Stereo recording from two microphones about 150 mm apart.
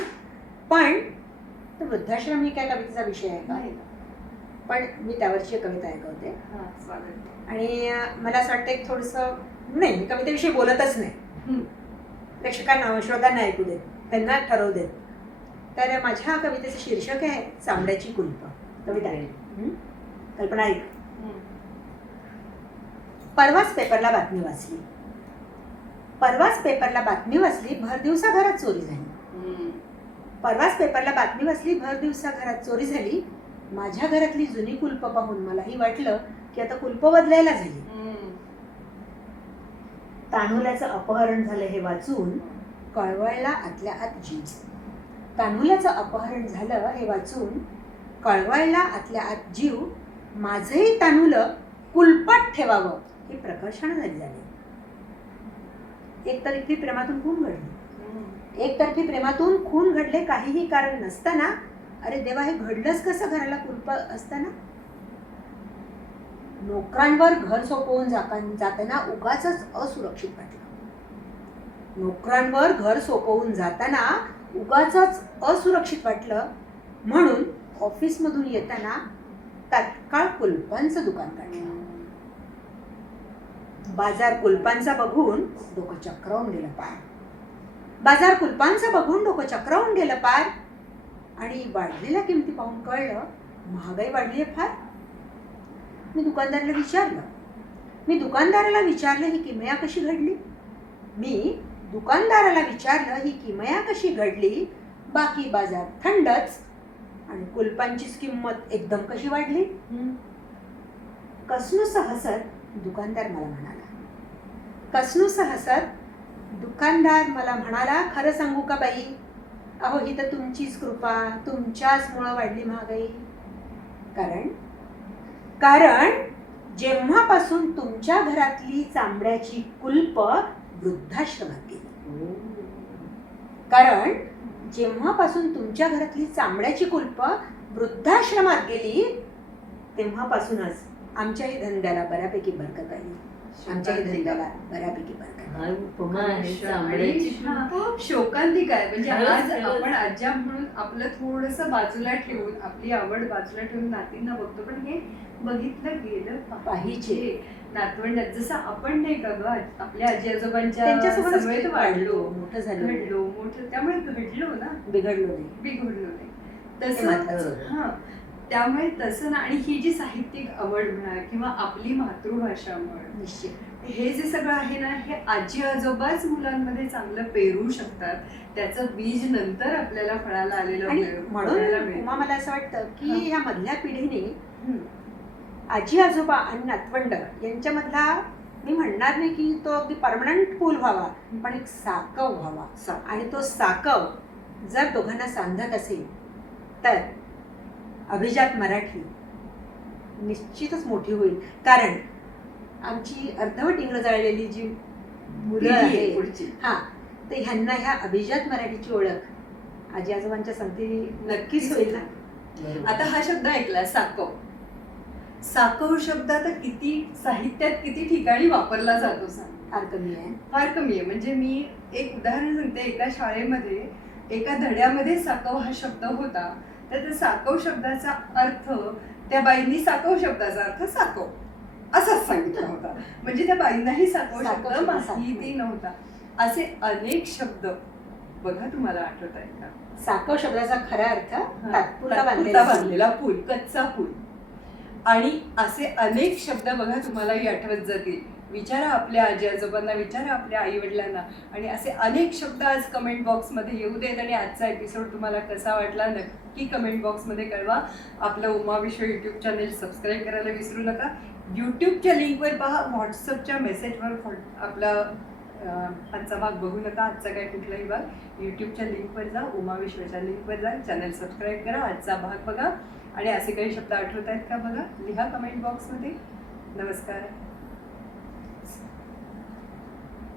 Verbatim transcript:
पण वृद्धाश्रम ही काय कवितेचा विषय आहे का? पण मी त्यावरची कविता ऐकवते आणि मला असं वाटतं एक थोडंसं नाही, मी कवितेविषयी बोलतच नाही, प्रेक्षकांना श्रोतांना ऐकू देत, त्यांना ठरवू देत. तर माझ्या कवितेचं शीर्षक आहे चामड्याची कुलप. कविता आहे, कल्पना ऐक. परवाच पेपरला बातमी वाचली, परवाच पेपरला बातमी वाचली भर दिवसा घरात चोरी झाली. परवाच पेपरला बातमी वाचली भर दिवसा घरात चोरी झाली. माझ्या घरातली जुनी कुलप पाहून मलाही वाटलं की आता कुलप बदलायला झाली. तान्हुल्याचं अपहरण झालं हे वाचून कळवळला आतल्या आत जीव. तान्हुल्याचं अपहरण झालं हे वाचून कळवळला आतल्या आत जीव. माझंही तान्हुलं कुलपात ठेवावं ही प्रकर्षण झाली झाली. एकतर्फी प्रेमातून खून घडले, एकतर्फी प्रेमातून खून घडले काहीही कारण नसताना. अरे देवा, हे घडलंच कसं घराला कुलप असताना? नोकरांवर घर सोपवून जाताना उगाच असुरक्षित वाटलं. नोकरांवर घर सोपवून जाताना उगाच असुरक्षित वाटलं म्हणून ऑफिसमधून येताना तात्काळ कुलपांचं दुकान काढलं. बाजार कुलपांचा बघून डोकं चक्रावून गेलं पार. बाजार कुलपांचा बघून डोकं चक्रावून गेलं पार. आणि वाढलेल्या किमती पाहून कळलं महागाई वाढली आहे फार. मी दुकानदाराला विचारलं मी दुकानदाराला विचारलं ही किमया कशी घडली. मी दुकानदाराला विचारलं ही किमया कशी घडली. बाकी बाजार थंडच आणि कुलपांचीच किंमत एकदम कशी वाढली. कसनुस हसत दुकानदार मला म्हणाला, कसनुस हसत दुकानदार मला म्हणाला, खरं सांगू का बाई, अहो ही तर तुमचीच कृपा, तुमच्याच मुळे वाढली महागाई. कारण कारण जेव्हापासून तुमच्या घरातली चांबड्याची कुलप वृद्धाश्रमात गेली. कारण जेव्हापासून तुमच्या घरातली चांबड्याची कुलप वृद्धाश्रमात गेली तेव्हापासूनच आमच्याही धंद्याला बऱ्यापैकी बरकत आली. आमच्याही धंद्याला बऱ्यापैकी बरकत. शोकांतिक आहे. म्हणजे आज आपण आज्या म्हणून आपलं थोडंसं बाजूला ठेवून, आपली आवड बाजूला ठेवून नातींना बघतो, पण हे बघितलं गेलं पाहिजे. नातवंडात जसं आपण नाही का ग आपल्या आजी आजोबांच्या समेत वाढलो, मोठं झालो, घडलो, मोठं, त्यामुळे घडलो ना, बिघडलो नाही, बिघडलो नाही तसं. हा, त्यामुळे तसं ना. आणि ही जी साहित्यिक आवड म्हणा किंवा आपली मातृभाषा म्हण, निश्चित हे जे सगळं आहे ना, हे आजी आजोबाच मुलांमध्ये चांगलं पेरू शकतात. त्याचं बीज नंतर आपल्याला फळाला आलेलं. म्हणून मला असं वाटतं की ह्या मधल्या पिढीने आजी आजोबा आणि नातवंड यांच्यामधला, मी म्हणणार नाही की तो अगदी परमनंट पूल व्हावा, पण एक साकव व्हावा. आणि तो साकव जर दोघांना सांधत असेल तर अभिजात मराठी निश्चितच मोठी होईल. कारण आमची अर्धवट इंग्रज आलेली जी मुलं आहेत, हां, तर ह्यांना ह्या अभिजात मराठीची ओळख आजी आजोबांच्या संगती नक्कीच होईल ना. आता हा शब्द ऐकला, साकव. साकव शब्द आता किती साहित्यात किती ठिकाणी वापरला जातो फार कमी आहे, फार कमी आहे. म्हणजे मी एक उदाहरण सांगते. एका शाळेमध्ये एका धड्यामध्ये साकव हा शब्द होता. तर त्या साकव शब्दाचा अर्थ, त्या बाईंनी साकव शब्दाचा अर्थ साकव असाच सांगितला होता. म्हणजे त्या बाईंनाही साकव शब्द माहिती नव्हता. असे अनेक शब्द बघा तुम्हाला आठवत आहे का? साकव शब्दाचा खरा अर्थ तात्पुरता बांधलेला पूल, कच्चा पूल. आणि असे अनेक शब्द बघा तुम्हालाही आठवत जातील. विचारा आपल्या आजी आजोबांना, विचारा आपल्या आई वडिलांना. आणि असे अनेक शब्द आज कमेंट बॉक्समध्ये येऊ देत. आणि आजचा एपिसोड तुम्हाला कसा वाटला नक्की कमेंट बॉक्समध्ये कळवा. आपलं उमा विश्व यूट्यूब चॅनेल सबस्क्राईब करायला विसरू नका. यूट्यूबच्या लिंकवर पहा, व्हॉट्सअपच्या मेसेजवर आपला आजचा भाग बघू नका. आजचा काय कुठलाही भाग यूट्यूबच्या लिंकवर जा, उमा विश्वच्या लिंकवर जा, चॅनल सबस्क्राईब करा, आजचा भाग बघा. आणि असे काही शब्द आठवत आहेत का बघा, लिहा कमेंट बॉक्समध्ये. नमस्कार.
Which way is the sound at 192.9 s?
Centre (ahead or behind).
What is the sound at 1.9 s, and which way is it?
A woman's voice, centre (ahead or behind).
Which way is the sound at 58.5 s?
Centre (ahead or behind).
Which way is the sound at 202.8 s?
Centre (ahead or behind).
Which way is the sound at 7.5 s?
Centre (ahead or behind).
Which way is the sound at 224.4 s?
Centre (ahead or behind).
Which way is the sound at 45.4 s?
Centre (ahead or behind).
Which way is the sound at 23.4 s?
Centre (ahead or behind).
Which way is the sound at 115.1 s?
Centre (ahead or behind).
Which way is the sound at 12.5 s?
Centre (ahead or behind).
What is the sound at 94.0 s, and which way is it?
A woman's voice, centre (ahead or behind).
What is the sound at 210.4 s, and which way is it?
Speech, centre (ahead or behind).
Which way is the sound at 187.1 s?
Centre (ahead or behind).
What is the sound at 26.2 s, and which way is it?
A woman's voice, 5° left (ahead or behind).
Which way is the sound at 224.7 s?
20° left (ahead or behind).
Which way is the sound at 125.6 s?
Centre (ahead or behind).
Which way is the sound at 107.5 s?
Centre (ahead or behind).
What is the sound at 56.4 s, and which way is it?
A woman's voice, centre (ahead or behind).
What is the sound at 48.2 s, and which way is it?
A woman's voice, centre (ahead or behind).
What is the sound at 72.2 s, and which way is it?
A woman's voice, centre (ahead or behind).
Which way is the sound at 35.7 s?
Centre (ahead or behind).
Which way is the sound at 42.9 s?
Centre (ahead or behind).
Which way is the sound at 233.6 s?
Centre (ahead or behind).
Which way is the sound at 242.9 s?
20° left (ahead or behind).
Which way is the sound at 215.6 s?
Centre (ahead or behind).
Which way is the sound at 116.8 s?
Centre (ahead or behind).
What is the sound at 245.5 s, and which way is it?
A woman's voice, centre (ahead or behind).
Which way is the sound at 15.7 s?
Centre (ahead or behind).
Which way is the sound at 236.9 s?
Centre (ahead or behind).